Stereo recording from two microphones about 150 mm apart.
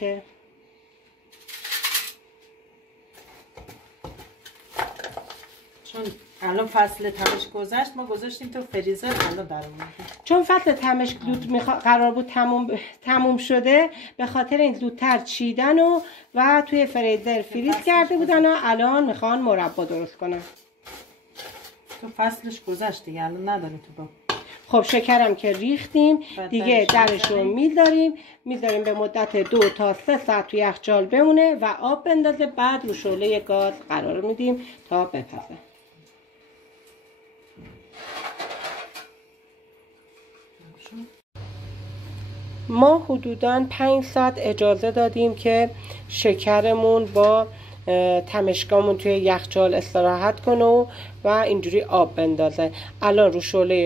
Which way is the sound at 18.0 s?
55° left (ahead or behind).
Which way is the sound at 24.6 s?
50° left (ahead or behind).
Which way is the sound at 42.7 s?
10° right (ahead or behind).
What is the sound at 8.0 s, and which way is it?
Speech, 90° right.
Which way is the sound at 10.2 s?
60° left (ahead or behind).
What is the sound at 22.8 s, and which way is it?
Speech, 65° right (ahead or behind).